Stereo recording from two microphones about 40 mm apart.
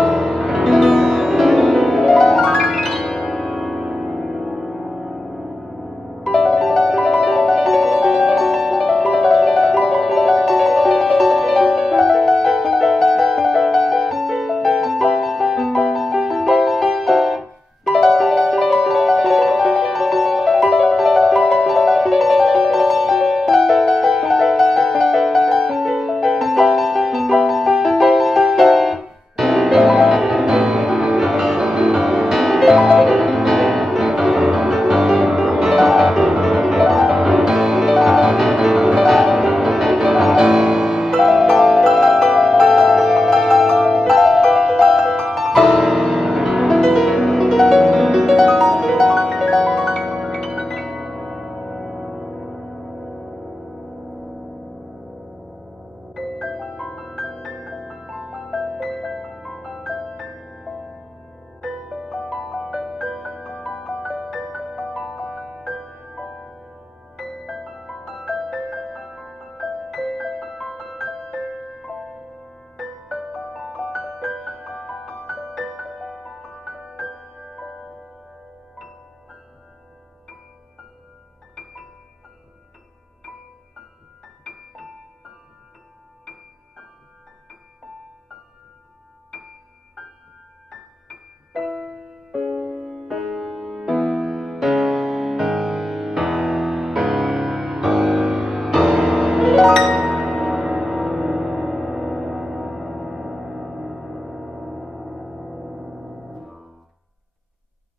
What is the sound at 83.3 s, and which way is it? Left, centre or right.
Music, centre.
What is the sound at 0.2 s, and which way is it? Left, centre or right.
Music, centre.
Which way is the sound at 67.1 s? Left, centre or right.
Centre.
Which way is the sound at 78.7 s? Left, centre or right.
Centre.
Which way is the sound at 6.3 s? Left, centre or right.
Centre.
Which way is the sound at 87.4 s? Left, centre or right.
Centre.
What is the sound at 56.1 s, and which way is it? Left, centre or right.
Music, centre.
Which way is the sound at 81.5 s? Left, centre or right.
Centre.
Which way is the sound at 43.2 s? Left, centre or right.
Centre.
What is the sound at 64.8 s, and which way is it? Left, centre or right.
Music, centre.